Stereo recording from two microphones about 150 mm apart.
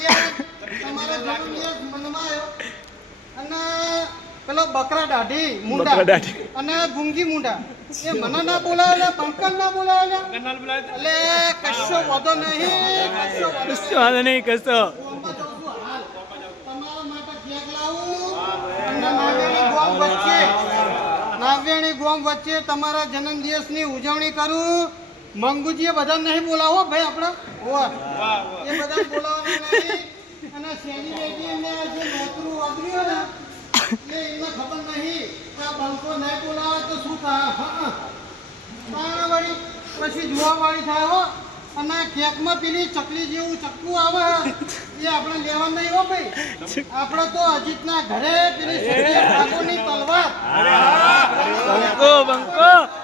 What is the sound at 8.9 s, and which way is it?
Music, 15° right (ahead or behind).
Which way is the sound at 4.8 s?
20° right (ahead or behind).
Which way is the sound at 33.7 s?
15° left (ahead or behind).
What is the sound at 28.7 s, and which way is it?
A man's voice, 15° right (ahead or behind).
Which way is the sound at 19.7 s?
20° right (ahead or behind).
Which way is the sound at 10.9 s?
30° right (ahead or behind).